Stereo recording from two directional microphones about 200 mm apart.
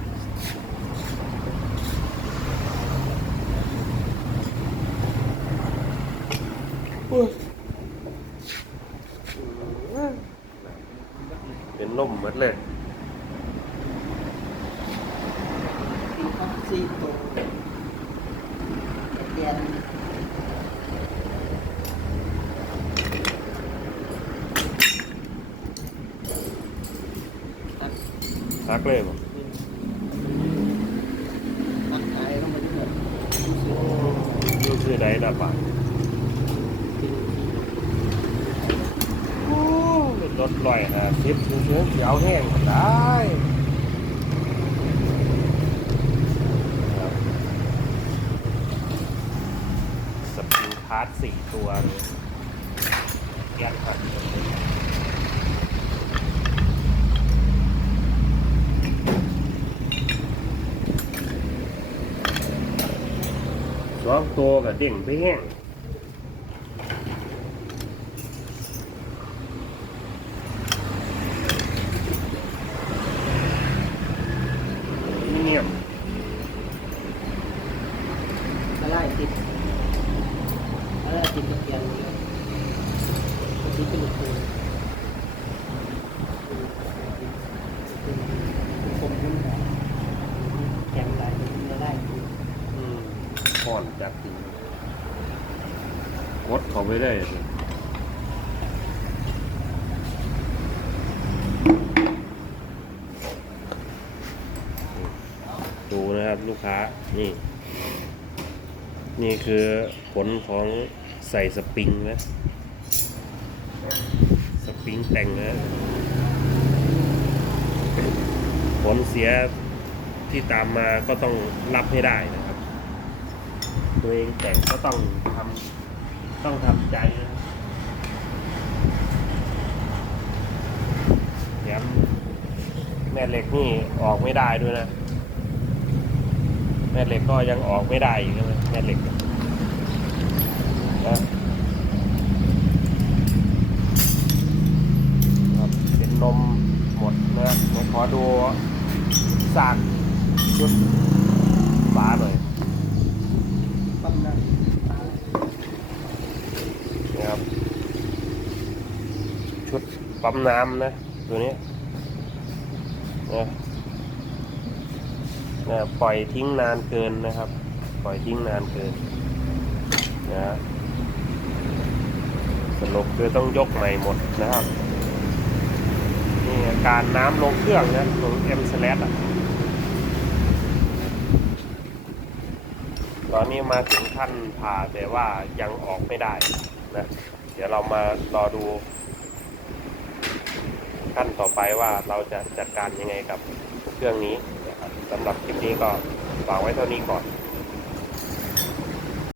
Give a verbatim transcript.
เป็นนมหมดเลยสี่ตัวเตียนซักเลยมั้งซักไก่ต้องมันแบบดูคือได้ละป่ะรถลอยนะคลิปเชื้อเขียวแห้งได้สปิลพาร์ทสี่ตัวแยกกันสองตัวกับเด้งไปแห้งติดอะไรติดตะเกียงเลยติดเป็นลูกปืนผมยุ่งหน่อยแข็งหลายไม่ได้อืมผ่อนจับจริงกดเขาไม่ได้ดูนะครับลูกค้านี่นี่คือผลของใส่สปริงนะสปริงแต่งนะผลเสียที่ตามมาก็ต้องรับให้ได้นะครับตัวเองแต่งก็ต้องทำต้องทำใจนะแถมแม่เหล็กนี่ออกไม่ได้ด้วยนะแม่เหล็กก็ยังออกไม่ได้อีกนะแม่เหล็กนะเป็นนมหมดนะผมขอดูสากชุดฝาหน่อยนี่ครับชุดปั๊มน้ำนะตัวนี้นะปล่อยทิ้งนานเกินนะครับปล่อยทิ้งนานเกินนะสรุปคือต้องยกใหม่หมดนะครับนี่อาการน้ำลงเครื่องนะของ เอ็ม สแลช อ่ะตอนนี้มาถึงขั้นผ่าแต่ว่ายังออกไม่ได้นะเดี๋ยวเรามารอดูขั้นต่อไปว่าเราจะจัดการยังไงกับเครื่องนี้นะครับสำหรับคลิปนี้ก็ฝากไว้เท่านี้ก่อน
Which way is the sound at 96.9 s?
25° left (ahead or behind).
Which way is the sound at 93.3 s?
10° left (ahead or behind).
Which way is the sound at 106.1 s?
45° left (ahead or behind).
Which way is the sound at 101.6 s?
40° right (ahead or behind).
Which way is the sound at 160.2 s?
Centre (ahead or behind).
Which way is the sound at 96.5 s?
25° left (ahead or behind).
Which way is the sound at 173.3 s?
5° right (ahead or behind).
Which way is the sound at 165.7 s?
5° left (ahead or behind).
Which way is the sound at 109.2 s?
40° left (ahead or behind).